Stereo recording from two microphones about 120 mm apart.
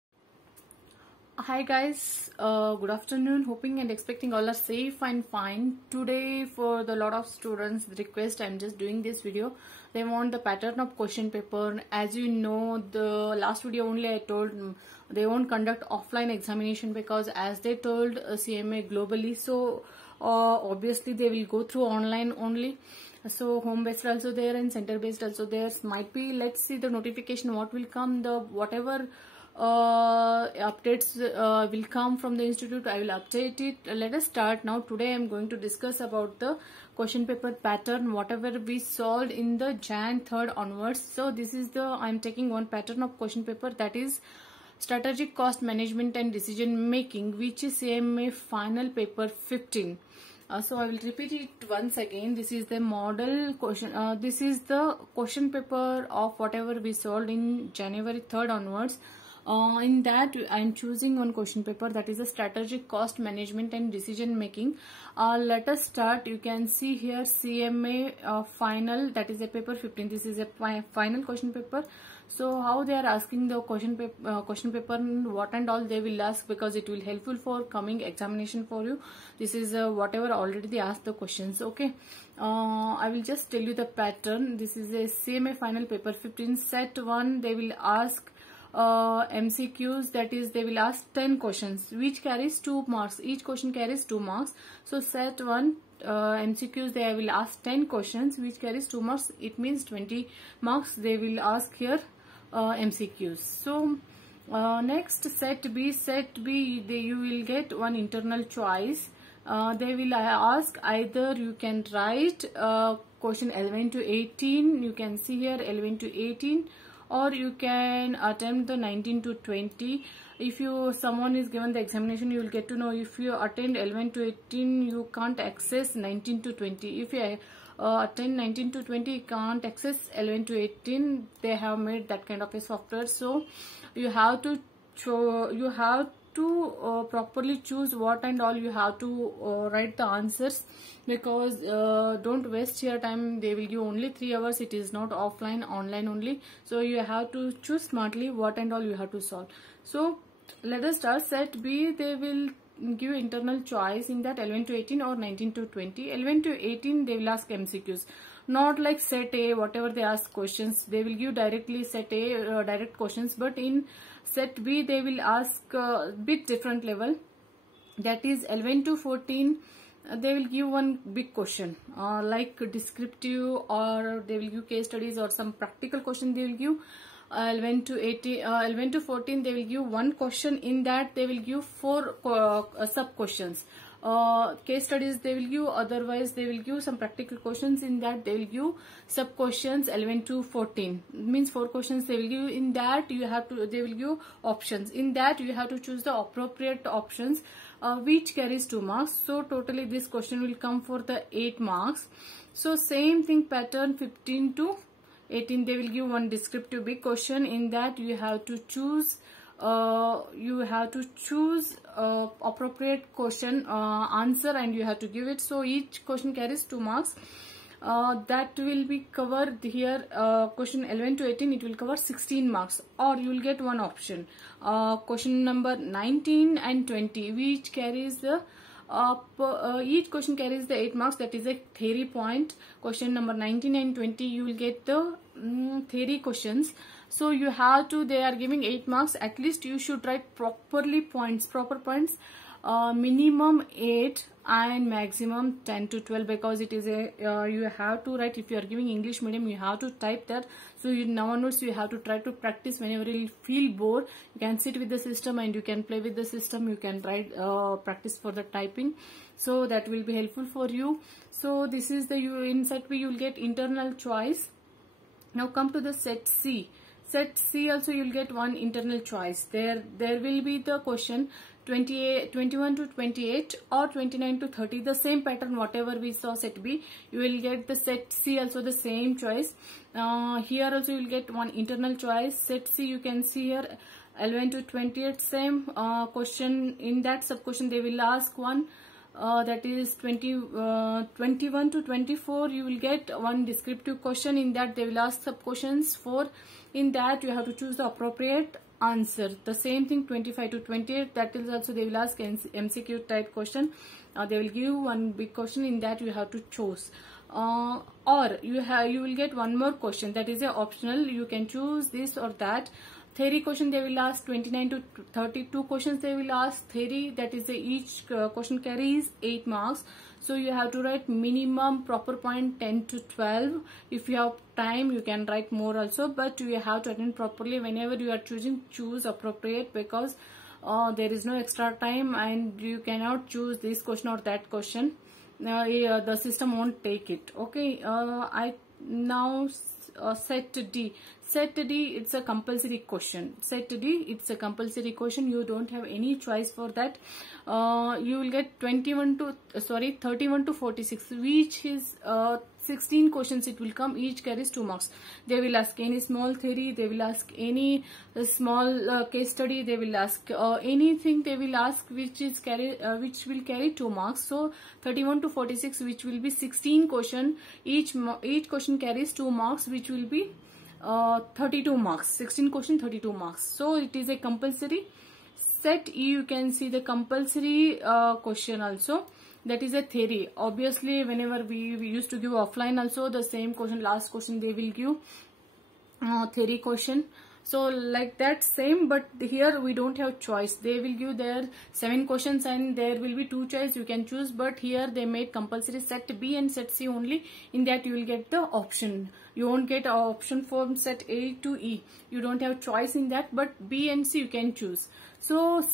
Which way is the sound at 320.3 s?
15° right (ahead or behind).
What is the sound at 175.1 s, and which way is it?
Speech, 15° right (ahead or behind).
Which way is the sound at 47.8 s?
5° right (ahead or behind).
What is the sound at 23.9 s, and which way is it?
Speech, 15° right (ahead or behind).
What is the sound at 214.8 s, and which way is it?
Speech, 5° right (ahead or behind).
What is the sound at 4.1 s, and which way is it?
A woman's voice, centre (ahead or behind).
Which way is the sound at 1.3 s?
15° right (ahead or behind).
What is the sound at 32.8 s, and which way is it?
Speech, 15° right (ahead or behind).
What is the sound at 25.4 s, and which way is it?
Speech, 15° right (ahead or behind).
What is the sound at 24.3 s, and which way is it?
Speech, centre (ahead or behind).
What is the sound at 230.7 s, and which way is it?
Speech, 5° right (ahead or behind).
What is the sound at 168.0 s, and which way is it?
A woman's voice, 15° right (ahead or behind).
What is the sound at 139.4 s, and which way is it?
A woman's voice, 30° left (ahead or behind).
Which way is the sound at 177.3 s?
5° right (ahead or behind).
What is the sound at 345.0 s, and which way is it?
Speech, 15° right (ahead or behind).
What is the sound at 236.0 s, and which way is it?
Speech, 5° right (ahead or behind).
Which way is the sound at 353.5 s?
Centre (ahead or behind).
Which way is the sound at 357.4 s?
Centre (ahead or behind).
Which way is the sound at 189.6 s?
15° right (ahead or behind).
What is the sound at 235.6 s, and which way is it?
Speech, 15° right (ahead or behind).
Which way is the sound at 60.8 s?
30° right (ahead or behind).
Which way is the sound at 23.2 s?
15° right (ahead or behind).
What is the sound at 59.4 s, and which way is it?
Speech, 75° right (ahead or behind).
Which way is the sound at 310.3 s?
15° right (ahead or behind).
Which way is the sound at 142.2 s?
5° right (ahead or behind).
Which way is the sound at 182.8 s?
15° right (ahead or behind).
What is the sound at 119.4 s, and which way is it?
A woman's voice, 10° right (ahead or behind).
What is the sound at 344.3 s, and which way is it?
Speech, centre (ahead or behind).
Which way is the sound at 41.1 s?
15° right (ahead or behind).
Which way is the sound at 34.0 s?
Centre (ahead or behind).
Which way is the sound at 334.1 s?
10° right (ahead or behind).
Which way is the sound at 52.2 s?
Centre (ahead or behind).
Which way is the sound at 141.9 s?
30° right (ahead or behind).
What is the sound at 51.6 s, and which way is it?
A woman's voice, 15° left (ahead or behind).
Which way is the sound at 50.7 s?
25° left (ahead or behind).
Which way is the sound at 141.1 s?
75° right (ahead or behind).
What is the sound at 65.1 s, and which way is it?
A woman's voice, 15° right (ahead or behind).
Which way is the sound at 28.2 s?
15° right (ahead or behind).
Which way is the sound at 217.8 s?
15° right (ahead or behind).